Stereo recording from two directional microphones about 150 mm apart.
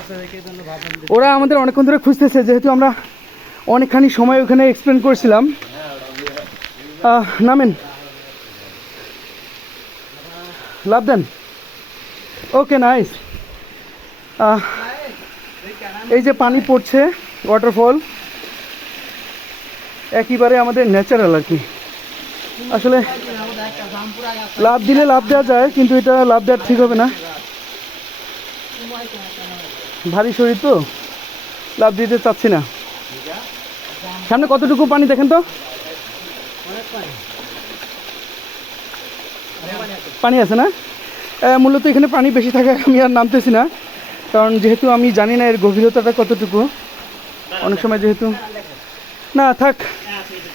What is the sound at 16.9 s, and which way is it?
Speech, 10° left (ahead or behind).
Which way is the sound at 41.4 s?
25° left (ahead or behind).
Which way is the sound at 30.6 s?
5° left (ahead or behind).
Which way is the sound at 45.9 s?
15° left (ahead or behind).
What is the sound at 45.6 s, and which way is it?
Speech, centre (ahead or behind).